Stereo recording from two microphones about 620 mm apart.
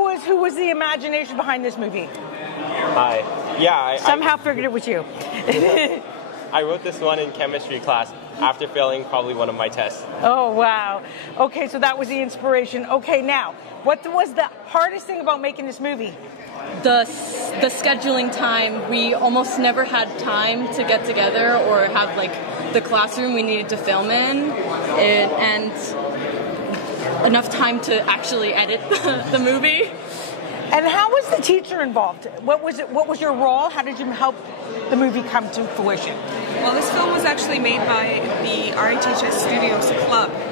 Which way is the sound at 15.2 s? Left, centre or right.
Left.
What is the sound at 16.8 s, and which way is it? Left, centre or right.
A woman's voice, right.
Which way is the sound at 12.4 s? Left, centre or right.
Left.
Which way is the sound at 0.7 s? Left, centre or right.
Left.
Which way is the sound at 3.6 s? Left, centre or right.
Left.